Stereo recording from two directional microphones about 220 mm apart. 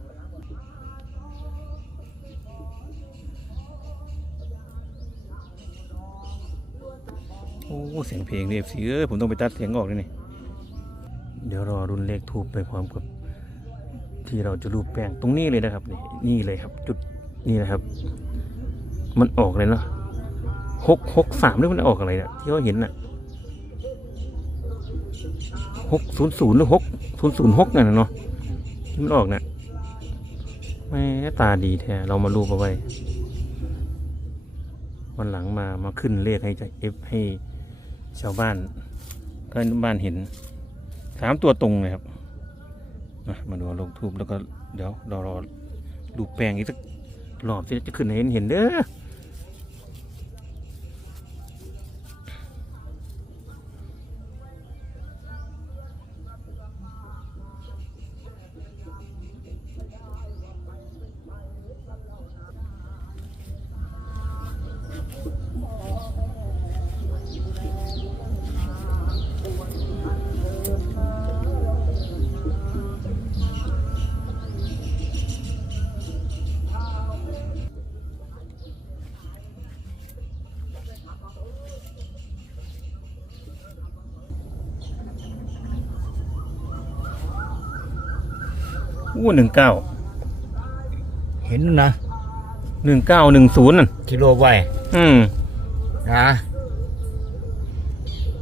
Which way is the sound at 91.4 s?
45° right (ahead or behind).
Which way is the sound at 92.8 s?
5° left (ahead or behind).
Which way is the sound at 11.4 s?
10° left (ahead or behind).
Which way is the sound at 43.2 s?
5° left (ahead or behind).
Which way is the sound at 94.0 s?
55° right (ahead or behind).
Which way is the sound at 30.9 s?
10° left (ahead or behind).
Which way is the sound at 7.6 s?
Centre (ahead or behind).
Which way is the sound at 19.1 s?
10° left (ahead or behind).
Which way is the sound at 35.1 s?
10° left (ahead or behind).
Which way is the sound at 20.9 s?
10° left (ahead or behind).